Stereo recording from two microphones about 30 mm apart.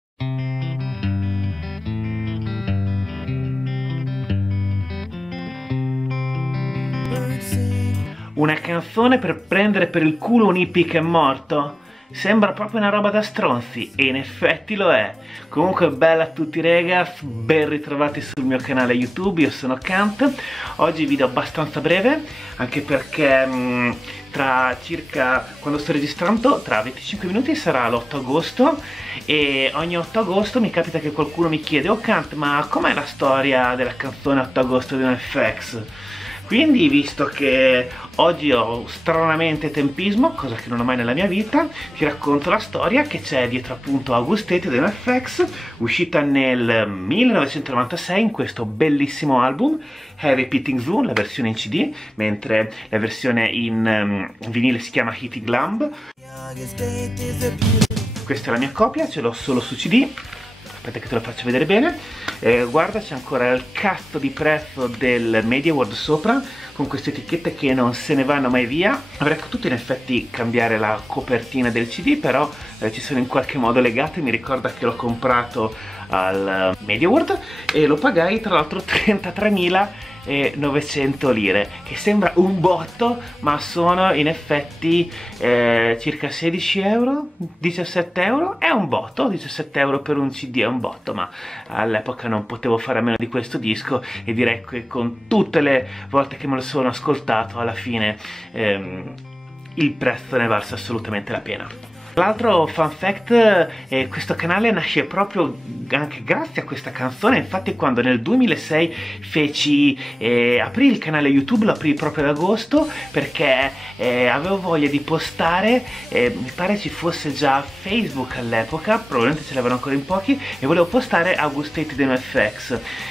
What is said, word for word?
Una canzone per prendere per il culo un hippie che è morto? Sembra proprio una roba da stronzi, e in effetti lo è. Comunque bella a tutti ragazzi, ben ritrovati sul mio canale YouTube, io sono Kant. Oggi video abbastanza breve, anche perché mh, tra circa, quando sto registrando, tra venticinque minuti sarà l'otto agosto, e ogni otto agosto mi capita che qualcuno mi chiede: oh Kant, ma com'è la storia della canzone otto agosto di NoFX? Quindi, visto che oggi ho stranamente tempismo, cosa che non ho mai nella mia vita, ti racconto la storia che c'è dietro appunto August eight di NoFX, uscita nel millenovecentonovantasei in questo bellissimo album Heavy Pitting Zoo, la versione in C D, mentre la versione in um, vinile si chiama Hitting Lamb. Questa è la mia copia, ce l'ho solo su C D. Aspetta che te lo faccio vedere bene. Eh, guarda, c'è ancora il cazzo di prezzo del Media World sopra, con queste etichette che non se ne vanno mai via. Avrei potuto in effetti cambiare la copertina del C D, però eh, ci sono in qualche modo legate. Mi ricorda che l'ho comprato al Media World e lo pagai tra l'altro trentatremilanovecento lire, che sembra un botto, ma sono in effetti eh, circa sedici euro, diciassette euro. È un botto, diciassette euro per un C D è un botto, ma all'epoca non potevo fare a meno di questo disco, e direi che con tutte le volte che me lo sono ascoltato alla fine ehm, il prezzo ne valse assolutamente la pena. L'altro fun fact, eh, questo canale nasce proprio anche grazie a questa canzone. Infatti quando nel duemilasei feci, eh, aprì il canale YouTube, lo aprì proprio ad agosto, perché eh, avevo voglia di postare, eh, mi pare ci fosse già Facebook all'epoca, probabilmente ce l'avevano ancora in pochi, e volevo postare August eight di NoFX.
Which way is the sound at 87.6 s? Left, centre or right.
Centre.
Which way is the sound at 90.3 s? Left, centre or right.
Centre.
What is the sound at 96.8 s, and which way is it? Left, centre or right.
Speech, centre.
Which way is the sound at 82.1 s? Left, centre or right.
Centre.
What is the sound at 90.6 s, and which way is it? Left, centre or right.
Speech, centre.